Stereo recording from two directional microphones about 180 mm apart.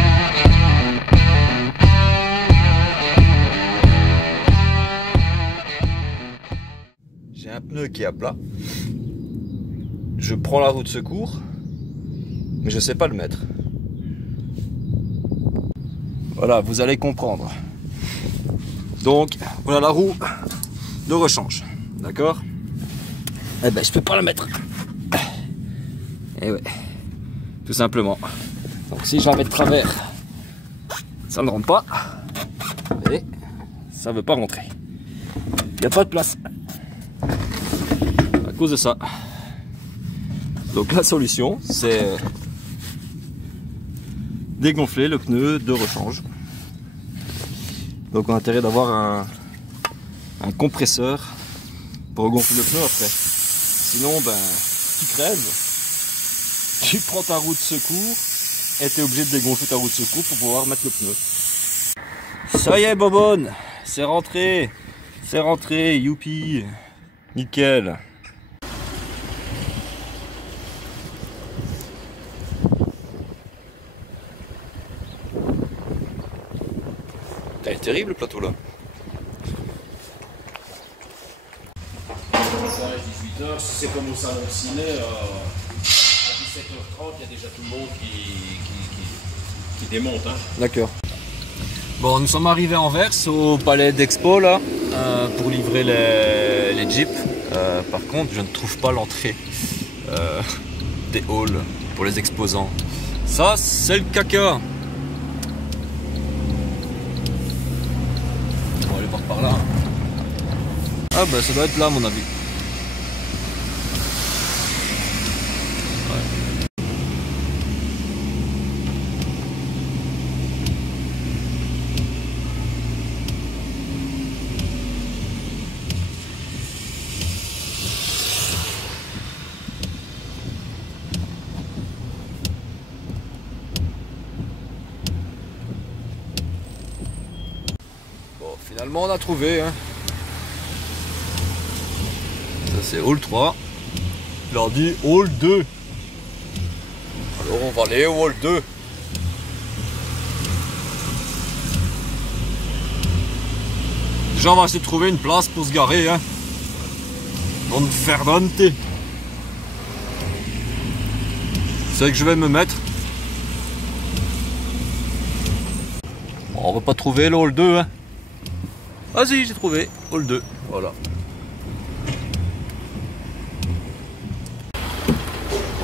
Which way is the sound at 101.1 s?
10° left (ahead or behind).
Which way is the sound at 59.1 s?
Centre (ahead or behind).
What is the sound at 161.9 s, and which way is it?
Speech, 5° left (ahead or behind).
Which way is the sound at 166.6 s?
10° left (ahead or behind).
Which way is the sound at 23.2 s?
15° left (ahead or behind).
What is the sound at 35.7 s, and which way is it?
Speech, 15° right (ahead or behind).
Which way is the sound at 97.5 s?
15° left (ahead or behind).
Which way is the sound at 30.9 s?
5° left (ahead or behind).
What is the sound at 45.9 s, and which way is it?
Speech, 15° left (ahead or behind).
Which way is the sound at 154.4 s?
5° left (ahead or behind).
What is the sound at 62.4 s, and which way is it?
Speech, 5° left (ahead or behind).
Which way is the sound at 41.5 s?
5° left (ahead or behind).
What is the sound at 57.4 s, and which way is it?
Speech, 15° left (ahead or behind).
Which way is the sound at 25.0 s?
5° left (ahead or behind).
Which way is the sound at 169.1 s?
10° left (ahead or behind).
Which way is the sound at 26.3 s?
15° left (ahead or behind).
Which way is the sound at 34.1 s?
10° left (ahead or behind).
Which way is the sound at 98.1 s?
Centre (ahead or behind).